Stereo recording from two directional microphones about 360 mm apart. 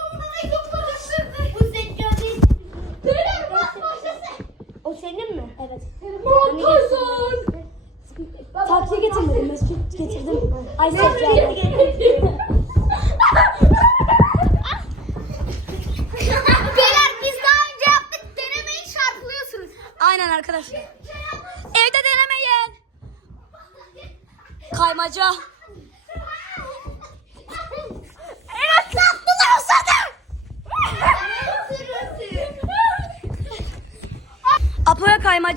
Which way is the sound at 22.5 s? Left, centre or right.
Centre.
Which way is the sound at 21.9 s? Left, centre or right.
Right.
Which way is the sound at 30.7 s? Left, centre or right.
Centre.